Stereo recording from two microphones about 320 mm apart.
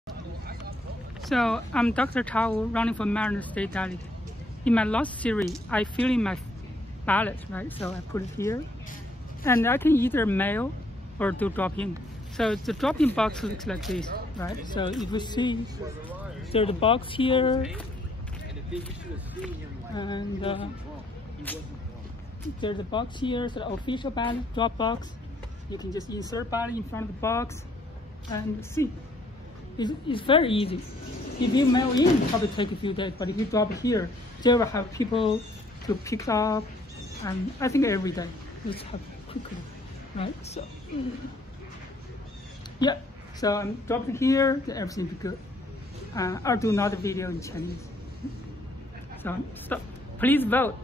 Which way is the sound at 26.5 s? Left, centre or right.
Centre.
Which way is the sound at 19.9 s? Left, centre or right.
Centre.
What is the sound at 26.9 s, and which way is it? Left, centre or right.
Speech, centre.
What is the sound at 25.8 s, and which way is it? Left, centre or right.
Speech, centre.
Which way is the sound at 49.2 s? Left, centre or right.
Centre.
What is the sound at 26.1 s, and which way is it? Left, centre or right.
Speech, centre.